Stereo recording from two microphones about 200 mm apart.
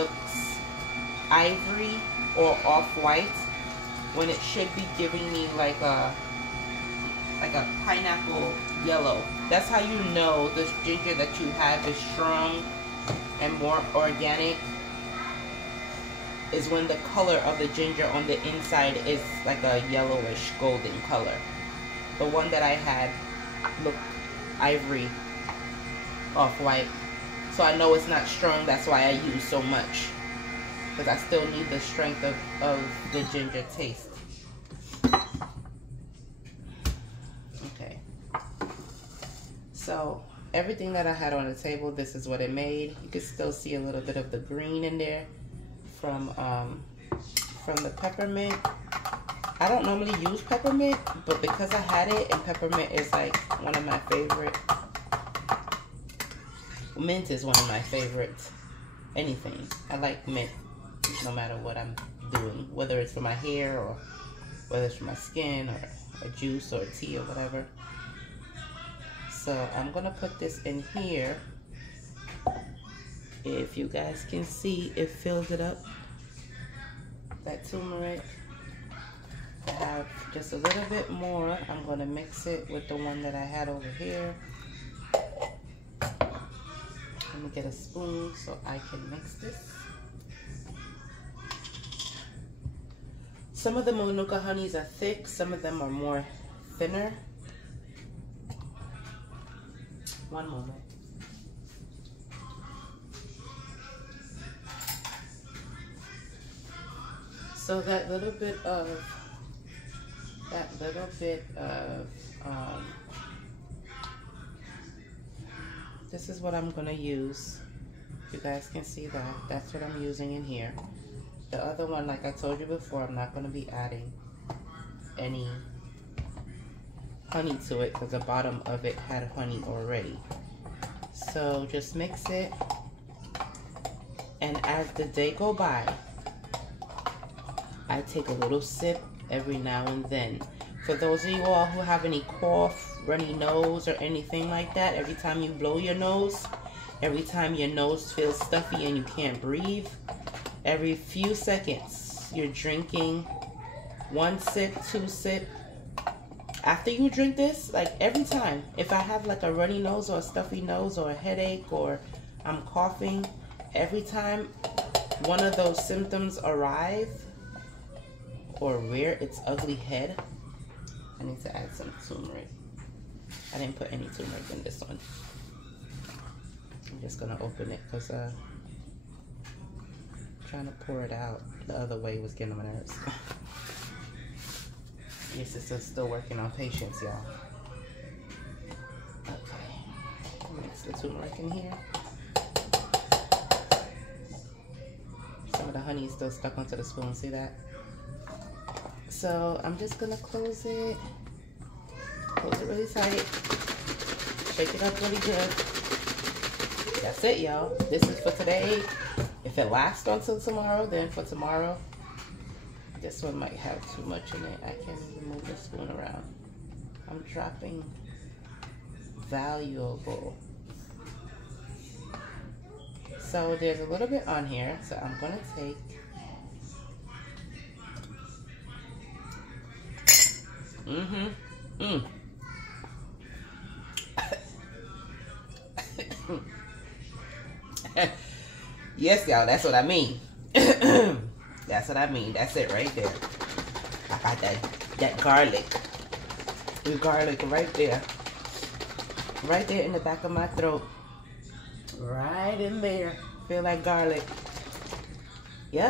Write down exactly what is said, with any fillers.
looks ivory or off-white when it should be giving me like a like a pineapple yellow. That's how you know this ginger that you have is strong and more organic, is when the color of the ginger on the inside is like a yellowish golden color. The one that I had looked ivory off-white. So I know it's not strong, that's why I use so much. Because I still need the strength of, of the ginger taste. Okay. So everything that I had on the table, this is what it made. You can still see a little bit of the green in there from, um, from the peppermint. I don't normally use peppermint, but because I had it, and peppermint is like one of my favorite. Mint is one of my favorites. Anything. I like mint no matter what I'm doing. Whether it's for my hair or whether it's for my skin or a juice or tea or whatever. So I'm going to put this in here. If you guys can see, it fills it up. That turmeric. I have just a little bit more. I'm going to mix it with the one that I had over here. Let me get a spoon so I can mix this. Some of the Manuka honeys are thick, some of them are more thinner. One moment. So that little bit of that little bit of um, this is what I'm gonna use. You guys can see that. That's what I'm using in here. The other one, like I told you before, I'm not gonna be adding any honey to it because the bottom of it had honey already. So just mix it, and as the day go by, I take a little sip every now and then. For those of you all who have any cough, runny nose, or anything like that, every time you blow your nose, every time your nose feels stuffy and you can't breathe, every few seconds you're drinking one sip, two sip. After you drink this, like every time, if I have like a runny nose or a stuffy nose or a headache or I'm coughing, every time one of those symptoms arrive or rear its ugly head, I need to add some turmeric. I didn't put any turmeric in this one. I'm just gonna open it because uh, trying to pour it out the other way was getting on my nerves. Yes, it's still working on patience, y'all. Okay, mix the turmeric in here. Some of the honey is still stuck onto the spoon, see that? So I'm just gonna close it, close it really tight, shake it up really good. That's it, y'all. This is for today. If it lasts until tomorrow, then for tomorrow. This one might have too much in it. I can't even move the spoon around. I'm dropping valuable. So there's a little bit on here, so I'm gonna take Mm-hmm. Mm. Yes, y'all, that's what I mean. That's what I mean. That's it right there. I got that that garlic. The garlic right there. Right there in the back of my throat. Right in there. Feel like garlic. Yep.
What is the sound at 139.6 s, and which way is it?
Speech, 30° left (ahead or behind).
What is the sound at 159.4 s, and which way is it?
Speech, 30° left (ahead or behind).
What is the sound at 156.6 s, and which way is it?
Speech, 30° left (ahead or behind).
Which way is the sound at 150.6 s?
30° left (ahead or behind).